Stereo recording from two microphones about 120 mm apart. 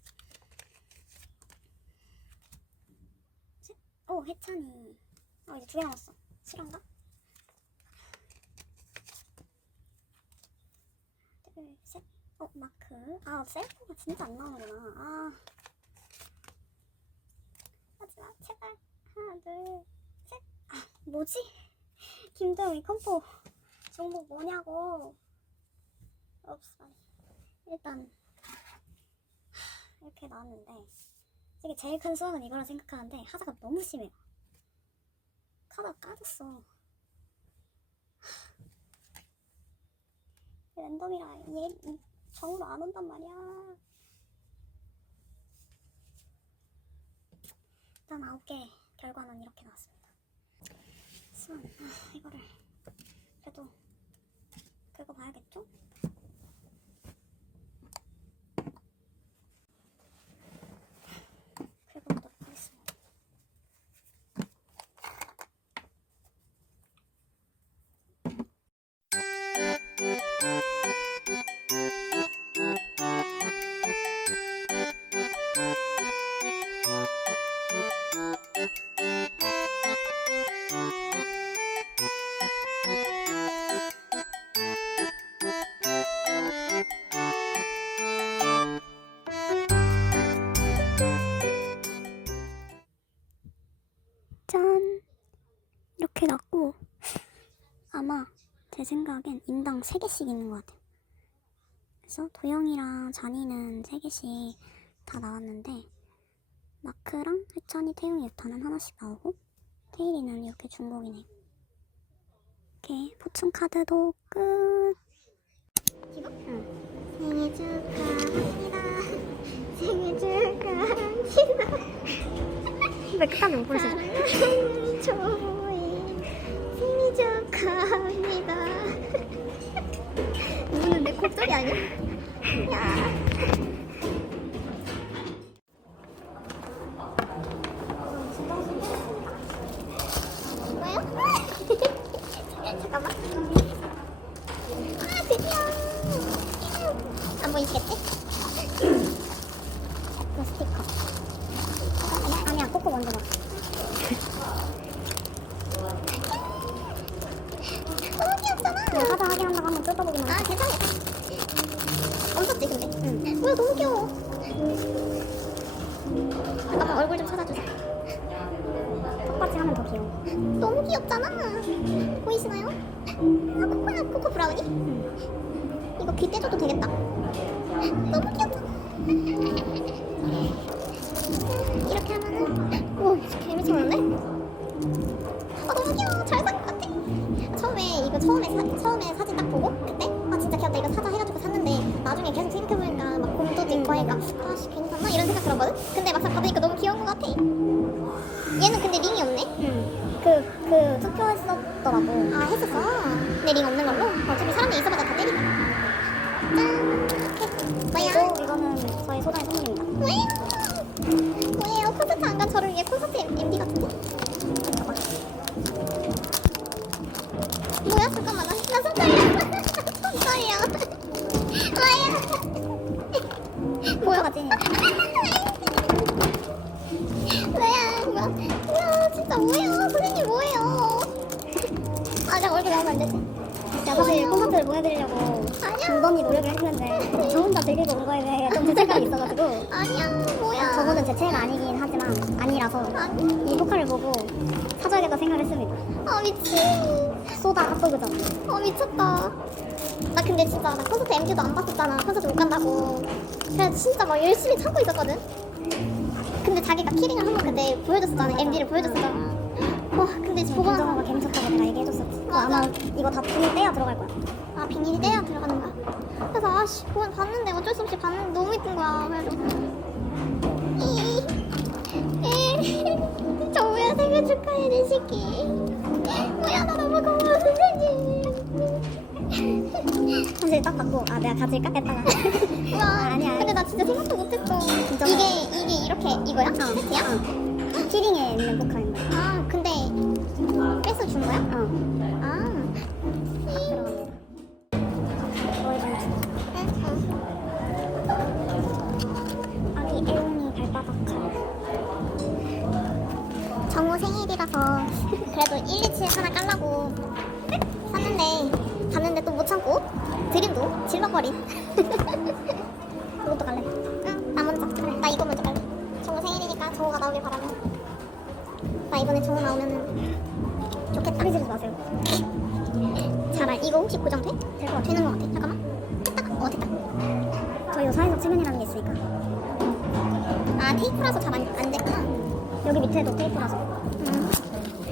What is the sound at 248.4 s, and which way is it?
Speech, 5° left (ahead or behind).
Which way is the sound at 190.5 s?
5° right (ahead or behind).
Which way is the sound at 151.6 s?
30° left (ahead or behind).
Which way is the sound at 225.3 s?
40° left (ahead or behind).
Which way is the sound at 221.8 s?
5° right (ahead or behind).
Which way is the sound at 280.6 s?
Centre (ahead or behind).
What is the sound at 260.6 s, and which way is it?
A woman's voice, centre (ahead or behind).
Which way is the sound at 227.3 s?
10° right (ahead or behind).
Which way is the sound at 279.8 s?
35° left (ahead or behind).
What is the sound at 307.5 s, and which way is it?
Children playing, centre (ahead or behind).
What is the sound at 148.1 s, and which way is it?
Horse, 35° left (ahead or behind).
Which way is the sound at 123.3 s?
25° right (ahead or behind).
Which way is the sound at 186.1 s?
Centre (ahead or behind).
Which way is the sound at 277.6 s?
Centre (ahead or behind).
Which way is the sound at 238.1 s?
5° right (ahead or behind).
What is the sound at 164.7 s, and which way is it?
Music, 30° left (ahead or behind).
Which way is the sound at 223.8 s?
Centre (ahead or behind).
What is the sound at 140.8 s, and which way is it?
Splash, 5° right (ahead or behind).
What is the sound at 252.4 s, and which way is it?
Speech, centre (ahead or behind).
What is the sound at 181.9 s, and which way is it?
Speech, centre (ahead or behind).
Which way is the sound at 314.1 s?
5° right (ahead or behind).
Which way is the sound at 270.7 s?
Centre (ahead or behind).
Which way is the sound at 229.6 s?
Centre (ahead or behind).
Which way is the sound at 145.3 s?
40° left (ahead or behind).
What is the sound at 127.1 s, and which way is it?
Child singing, 25° right (ahead or behind).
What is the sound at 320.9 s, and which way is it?
Speech, centre (ahead or behind).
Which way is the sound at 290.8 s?
Centre (ahead or behind).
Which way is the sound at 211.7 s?
Centre (ahead or behind).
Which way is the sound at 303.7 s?
Centre (ahead or behind).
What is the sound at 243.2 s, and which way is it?
Speech, 35° left (ahead or behind).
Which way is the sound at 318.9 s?
10° right (ahead or behind).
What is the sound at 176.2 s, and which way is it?
Speech, 5° left (ahead or behind).